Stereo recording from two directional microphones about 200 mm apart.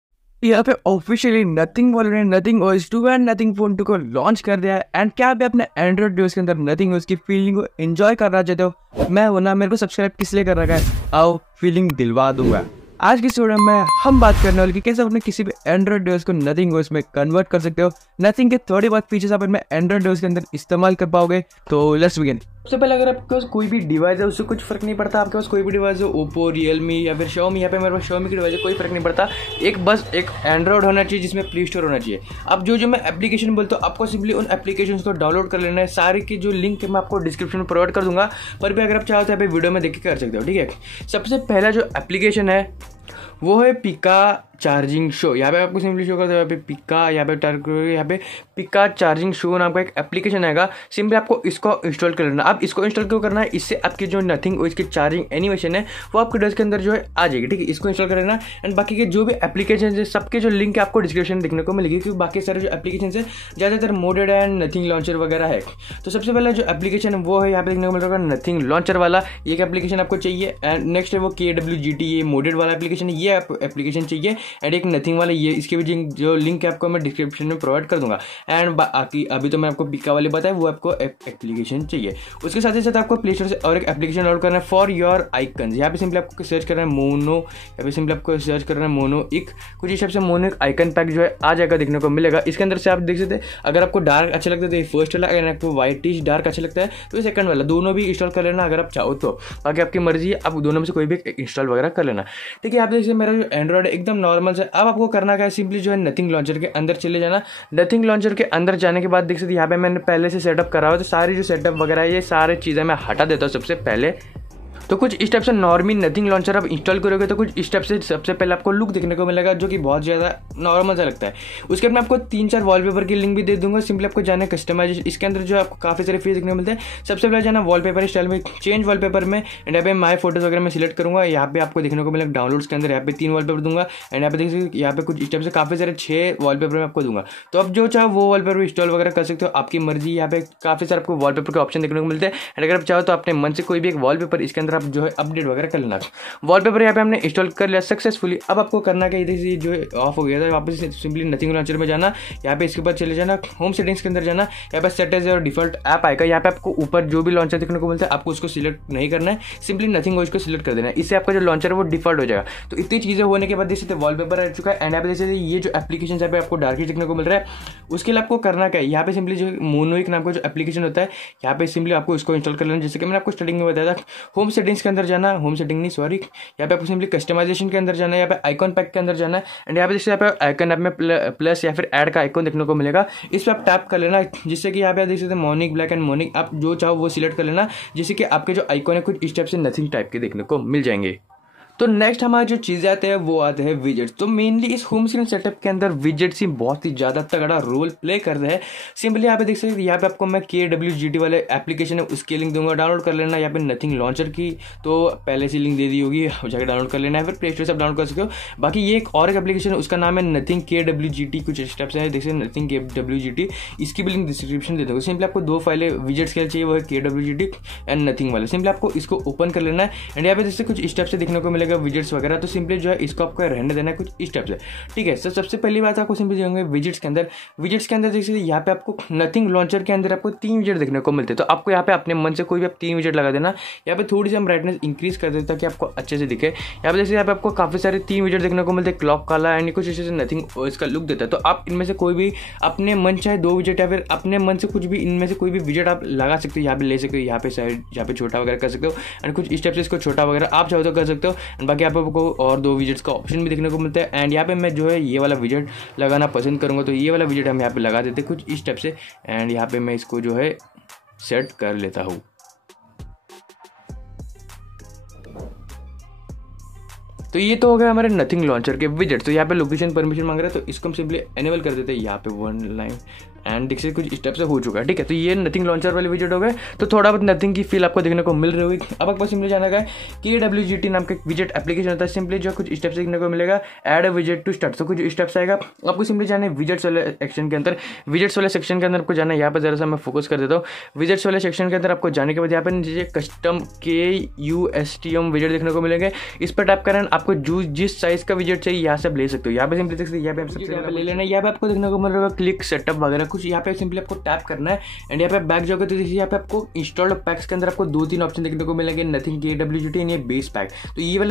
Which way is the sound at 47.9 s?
40° left (ahead or behind).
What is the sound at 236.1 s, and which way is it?
Speech, centre (ahead or behind).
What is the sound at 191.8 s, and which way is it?
Speech, 10° left (ahead or behind).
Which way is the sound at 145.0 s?
30° left (ahead or behind).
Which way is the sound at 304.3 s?
25° left (ahead or behind).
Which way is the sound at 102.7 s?
20° left (ahead or behind).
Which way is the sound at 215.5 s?
35° left (ahead or behind).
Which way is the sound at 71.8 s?
30° left (ahead or behind).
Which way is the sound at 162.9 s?
25° left (ahead or behind).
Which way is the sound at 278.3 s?
25° left (ahead or behind).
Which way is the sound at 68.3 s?
Centre (ahead or behind).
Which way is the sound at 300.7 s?
25° left (ahead or behind).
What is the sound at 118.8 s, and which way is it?
Speech, 25° left (ahead or behind).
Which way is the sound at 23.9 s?
15° left (ahead or behind).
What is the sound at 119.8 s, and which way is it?
Speech, 30° left (ahead or behind).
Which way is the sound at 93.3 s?
25° left (ahead or behind).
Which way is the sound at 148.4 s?
15° left (ahead or behind).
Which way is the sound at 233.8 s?
35° left (ahead or behind).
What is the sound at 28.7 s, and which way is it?
Speech, 15° left (ahead or behind).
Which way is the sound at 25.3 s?
35° left (ahead or behind).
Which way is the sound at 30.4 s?
25° left (ahead or behind).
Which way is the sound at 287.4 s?
5° left (ahead or behind).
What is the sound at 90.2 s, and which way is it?
Speech, 15° left (ahead or behind).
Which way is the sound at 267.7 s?
15° left (ahead or behind).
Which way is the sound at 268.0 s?
Centre (ahead or behind).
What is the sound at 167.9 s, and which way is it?
Speech, 30° left (ahead or behind).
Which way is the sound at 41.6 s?
Centre (ahead or behind).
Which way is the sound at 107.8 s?
5° left (ahead or behind).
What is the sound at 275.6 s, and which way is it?
Speech, 15° left (ahead or behind).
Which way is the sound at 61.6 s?
20° left (ahead or behind).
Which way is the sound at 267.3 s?
35° left (ahead or behind).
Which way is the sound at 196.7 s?
20° left (ahead or behind).